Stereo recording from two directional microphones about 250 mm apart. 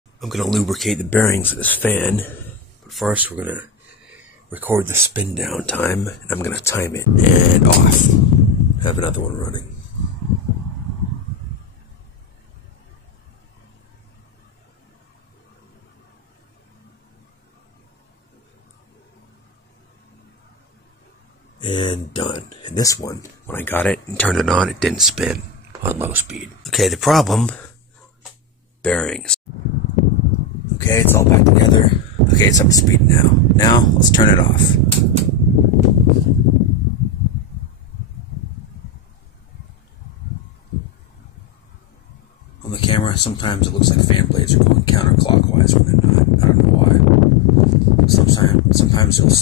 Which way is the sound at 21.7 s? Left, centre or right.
Centre.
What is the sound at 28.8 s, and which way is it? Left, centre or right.
Speech, centre.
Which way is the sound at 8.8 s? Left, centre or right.
Centre.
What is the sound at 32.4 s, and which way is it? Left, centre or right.
Speech, centre.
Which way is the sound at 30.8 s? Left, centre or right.
Centre.